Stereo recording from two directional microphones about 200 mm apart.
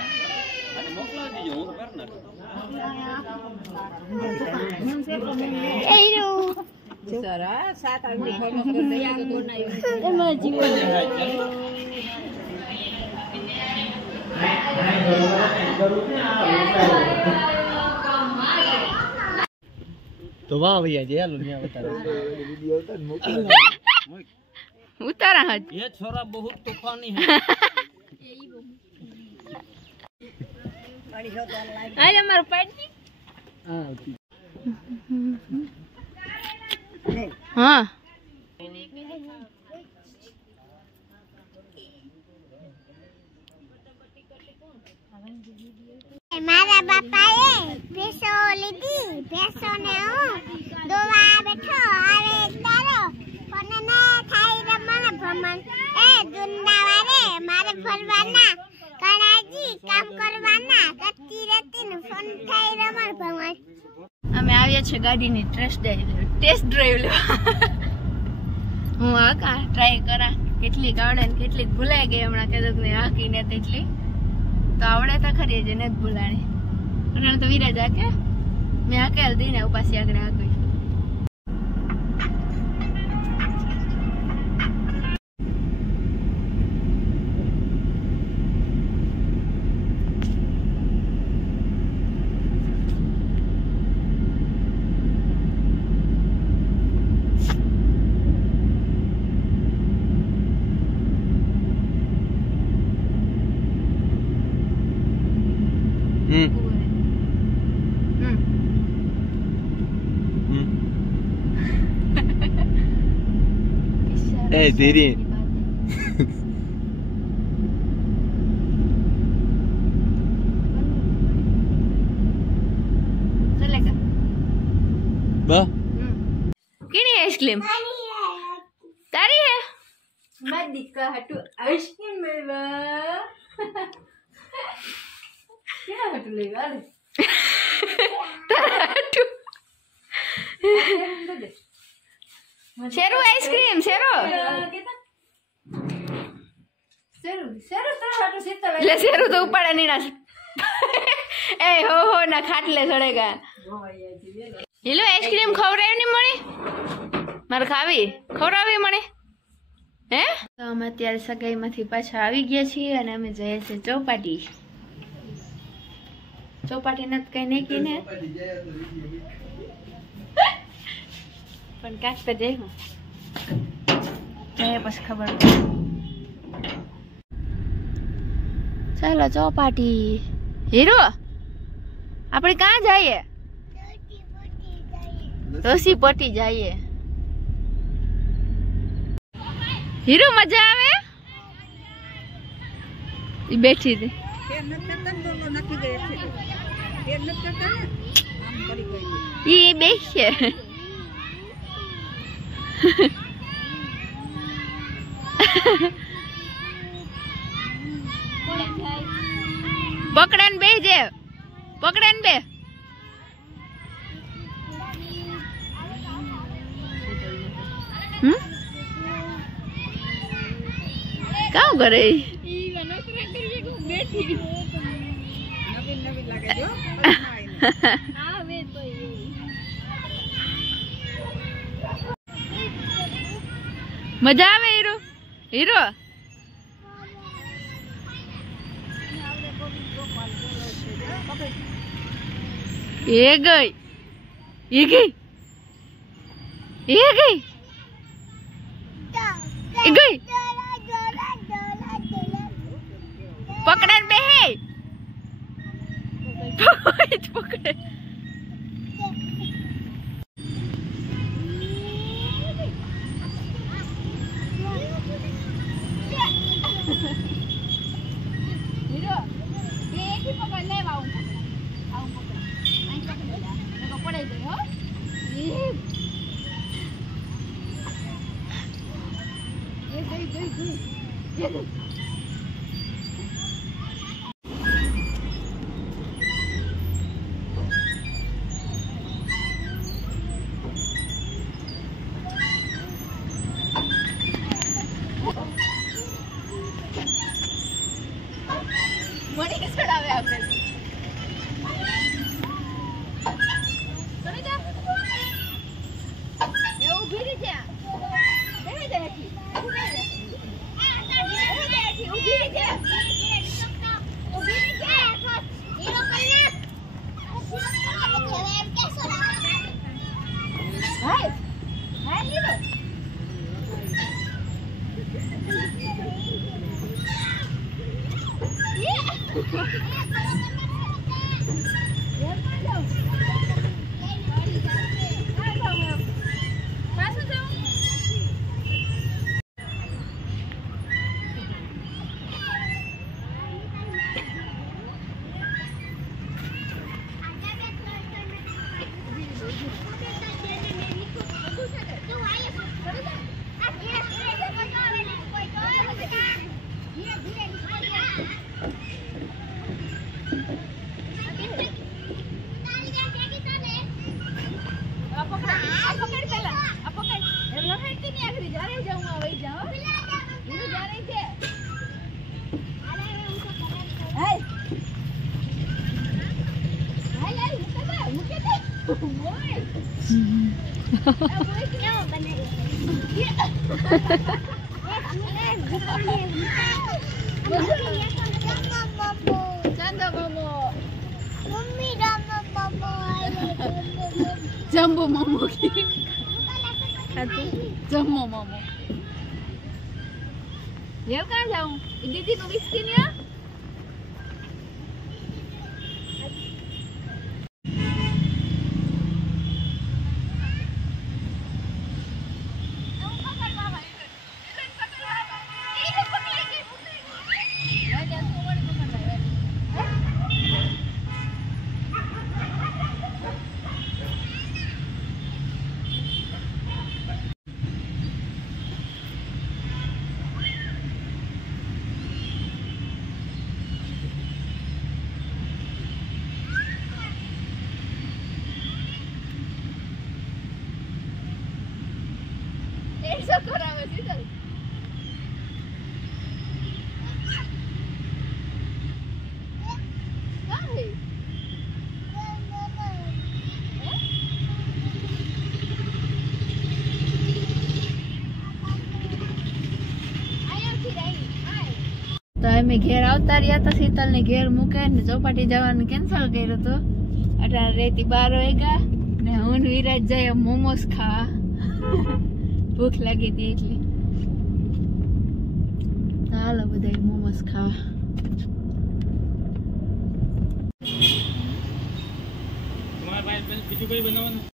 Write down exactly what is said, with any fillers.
સાત तो वाह भैया जी हालो नहीं बता रहे वीडियो तो उतारा है ये छोरा बहुत तूफानी है आज हमारा पार्टी हां मारा बापा ए भैंसो लीधी भैंसो ने दोवा बैठो आवे तारो कोने ने खाई रमण भ्रमण ए दुंदावारे मारे फरवाना कणाजी काम करवाना करती रहती ने फोन खाई रमण भ्रमण અમે આવ્યા છે ગાડીની ટેસ્ટ ડ્રાઈવ ટેસ્ટ ડ્રાઈવ લેવા હું આ કા ટ્રાય કરા કેટલી આવડે ને કેટલી ભૂલાઈ ગઈ હમણાં કદક ને હાકીને તેટલી तो आवड़े तो खरी है जने भूलाणी उन्होंने तो वीरा जाके मैं आके हल्दी ने उपासी आगे आ गई ए तेरी चलेगा बा किनी आइसक्रीम तारी है मैं दिखा हटू आइसक्रीम मेवा क्या हटू लेगा हटू शेरू आइसक्रीम शेरू शेरू शेरू तो हटो सीता ले शेरू तो ऊपर नहीं ना ए हो हो ना खाटले चढ़ेगा ये लो आइसक्रीम खवरावी नहीं मणी मारे खावी खवरावी मणी हे तो हम अत्यारे सगाईमांथी पाछा आवी गया छीए अने अमे जઈએ छे चौपाटी चौपाटी न कई नहीं की ने पण काट पे देखो ये बस खबर चलो चौपाटी हीरो આપણે कहाँ जाइए दोसी पटी जाइए हीरो मजा आवे ई बैठी थी ये बैठे पकड़न बे जे पकड़न बे हम्म क्या करे मजा आवे हीरो हीरो ये गई ये गई Iya gay. Igay. पकड़न पे है पकड़े जम्बो मोमो की जम्बो मोमो ये कहाँ जाऊँ दीदी को बिस्किट या અમે ઘેર આવતાર્યા હતા શીતલ ને ઘેર મૂકે ને ચોપાટી જવાનું કેન્સલ કર્યું હતું અઢાર રેતી બાર વાગ્યા ને હું વિરાજ જાય મોમોસ ખાવા ભૂખ લાગી હતી એટલે હાલો બધા મોમોસ ખાવા તમારા ભાઈ બીજું કઈ બનાવવાનું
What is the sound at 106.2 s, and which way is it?
Vehicle, 50° left (ahead or behind).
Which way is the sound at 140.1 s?
5° right (ahead or behind).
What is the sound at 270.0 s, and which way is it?
Vehicle, 5° left (ahead or behind).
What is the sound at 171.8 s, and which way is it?
A woman's voice, 5° left (ahead or behind).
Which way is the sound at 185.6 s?
10° right (ahead or behind).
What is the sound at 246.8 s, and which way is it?
Speech, centre (ahead or behind).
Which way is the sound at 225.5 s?
60° left (ahead or behind).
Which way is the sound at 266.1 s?
5° left (ahead or behind).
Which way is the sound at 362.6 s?
45° right (ahead or behind).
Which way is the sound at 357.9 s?
45° right (ahead or behind).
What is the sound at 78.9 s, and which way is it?
Speech, 15° left (ahead or behind).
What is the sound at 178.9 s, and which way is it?
A woman's voice, 15° right (ahead or behind).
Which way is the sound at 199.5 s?
5° left (ahead or behind).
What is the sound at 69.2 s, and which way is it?
A woman's voice, 20° left (ahead or behind).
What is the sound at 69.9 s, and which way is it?
Speech, 40° left (ahead or behind).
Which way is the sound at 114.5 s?
45° left (ahead or behind).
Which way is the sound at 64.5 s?
35° left (ahead or behind).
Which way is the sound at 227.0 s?
Centre (ahead or behind).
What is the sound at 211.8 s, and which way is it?
A woman's voice, centre (ahead or behind).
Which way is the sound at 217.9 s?
50° left (ahead or behind).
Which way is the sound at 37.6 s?
5° right (ahead or behind).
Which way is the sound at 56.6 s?
5° right (ahead or behind).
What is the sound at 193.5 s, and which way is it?
A woman's voice, centre (ahead or behind).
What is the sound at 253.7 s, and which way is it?
Speech, centre (ahead or behind).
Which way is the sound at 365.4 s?
20° left (ahead or behind).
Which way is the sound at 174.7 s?
5° left (ahead or behind).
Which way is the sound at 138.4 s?
10° right (ahead or behind).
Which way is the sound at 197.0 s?
60° left (ahead or behind).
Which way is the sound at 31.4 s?
60° left (ahead or behind).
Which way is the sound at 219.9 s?
50° left (ahead or behind).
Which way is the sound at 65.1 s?
10° left (ahead or behind).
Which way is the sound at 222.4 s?
40° right (ahead or behind).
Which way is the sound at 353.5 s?
40° right (ahead or behind).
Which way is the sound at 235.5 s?
Centre (ahead or behind).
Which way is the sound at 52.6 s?
20° right (ahead or behind).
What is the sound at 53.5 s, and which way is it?
Child singing, 15° right (ahead or behind).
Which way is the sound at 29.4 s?
10° right (ahead or behind).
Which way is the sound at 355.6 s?
40° right (ahead or behind).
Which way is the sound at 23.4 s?
Centre (ahead or behind).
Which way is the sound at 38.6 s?
30° left (ahead or behind).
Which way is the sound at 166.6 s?
5° left (ahead or behind).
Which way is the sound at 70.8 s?
15° left (ahead or behind).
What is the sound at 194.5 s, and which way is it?
Speech, 60° left (ahead or behind).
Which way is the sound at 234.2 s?
Centre (ahead or behind).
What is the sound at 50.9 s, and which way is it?
Child singing, 5° right (ahead or behind).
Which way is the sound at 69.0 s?
20° left (ahead or behind).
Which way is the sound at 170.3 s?
5° left (ahead or behind).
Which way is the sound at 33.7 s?
40° left (ahead or behind).